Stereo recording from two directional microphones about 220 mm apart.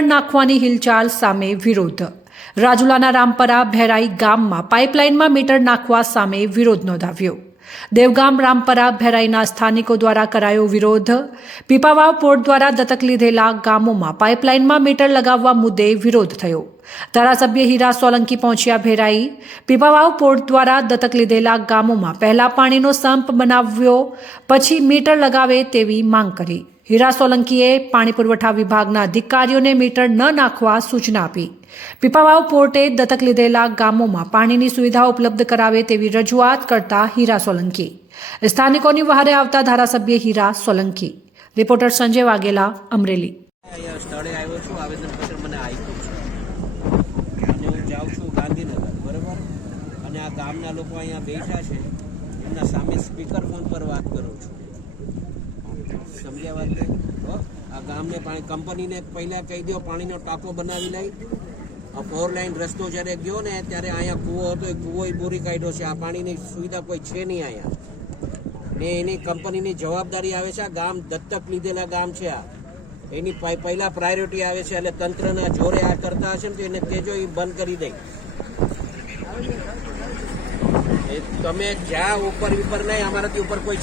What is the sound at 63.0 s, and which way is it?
Speech, 35° right (ahead or behind).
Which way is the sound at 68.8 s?
35° right (ahead or behind).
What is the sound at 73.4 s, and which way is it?
Speech, 30° right (ahead or behind).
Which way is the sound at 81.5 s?
Centre (ahead or behind).